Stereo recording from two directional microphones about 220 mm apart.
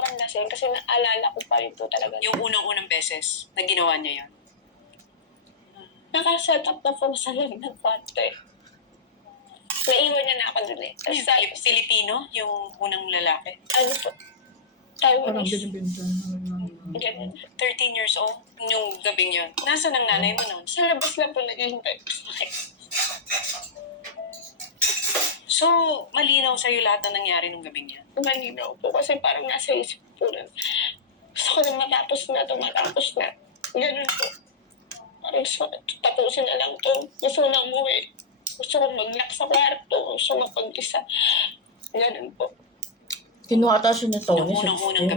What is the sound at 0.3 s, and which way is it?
A woman's voice, 55° left (ahead or behind).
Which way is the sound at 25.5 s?
55° left (ahead or behind).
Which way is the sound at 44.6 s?
55° left (ahead or behind).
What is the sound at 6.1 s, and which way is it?
A woman's voice, 55° left (ahead or behind).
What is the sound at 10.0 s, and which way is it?
A woman's voice, 55° left (ahead or behind).